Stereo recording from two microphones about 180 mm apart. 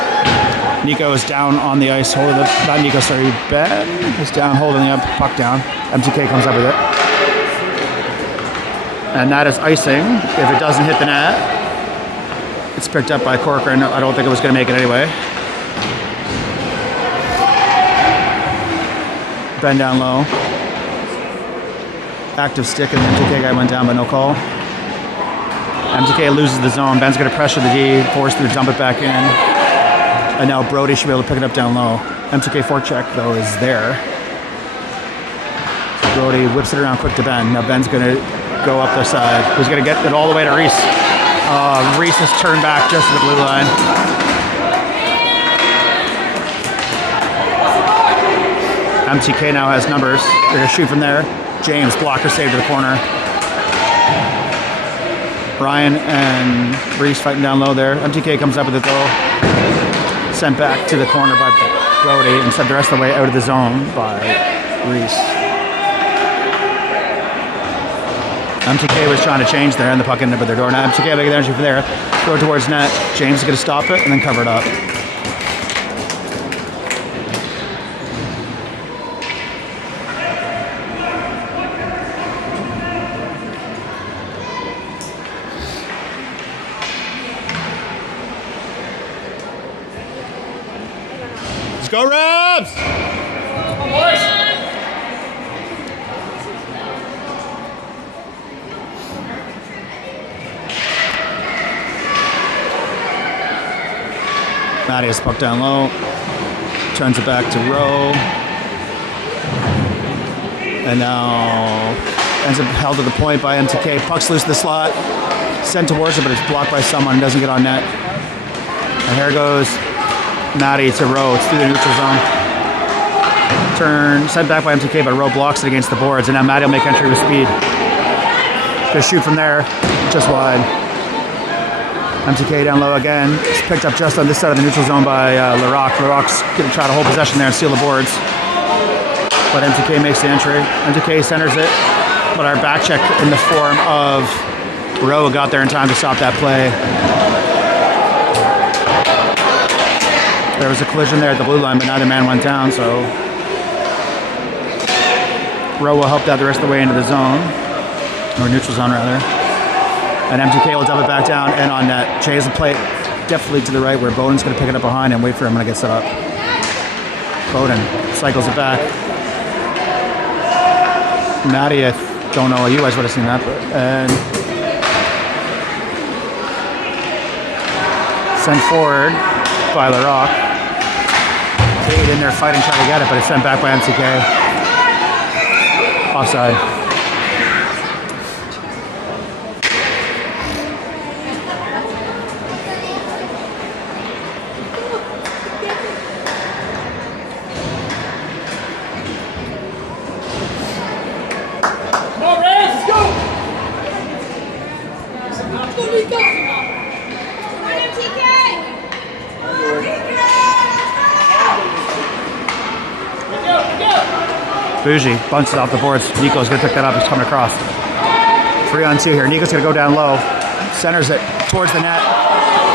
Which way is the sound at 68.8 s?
5° right (ahead or behind).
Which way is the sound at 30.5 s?
10° left (ahead or behind).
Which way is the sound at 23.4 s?
20° left (ahead or behind).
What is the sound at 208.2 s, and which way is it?
Children playing, 60° left (ahead or behind).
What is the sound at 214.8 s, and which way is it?
Speech, 5° right (ahead or behind).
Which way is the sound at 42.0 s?
10° right (ahead or behind).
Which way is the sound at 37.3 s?
10° left (ahead or behind).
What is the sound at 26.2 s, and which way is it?
Speech, centre (ahead or behind).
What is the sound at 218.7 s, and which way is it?
Speech, 20° right (ahead or behind).